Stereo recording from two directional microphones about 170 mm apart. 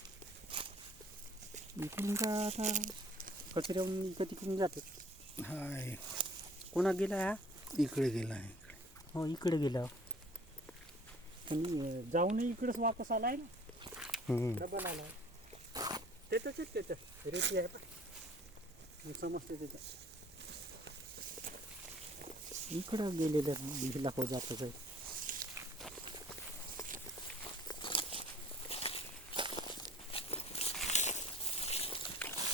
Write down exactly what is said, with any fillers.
इथून का आता कचऱ्याहून इकडे तिकडून जाते. हाय कोणा गेला हा? इकडे गेला आहे. हो इकडे गेला पण जाऊनही इकडेच वापस आलाय ना. डबल आला त्याच्याच त्याच्यात रेती आहे पण समजते त्याच्यात इकडं गेलेलं दाखव जातच आहे.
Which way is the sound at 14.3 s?
15° left (ahead or behind).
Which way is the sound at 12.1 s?
50° right (ahead or behind).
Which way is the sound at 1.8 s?
15° right (ahead or behind).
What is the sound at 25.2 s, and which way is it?
Walk, 55° right (ahead or behind).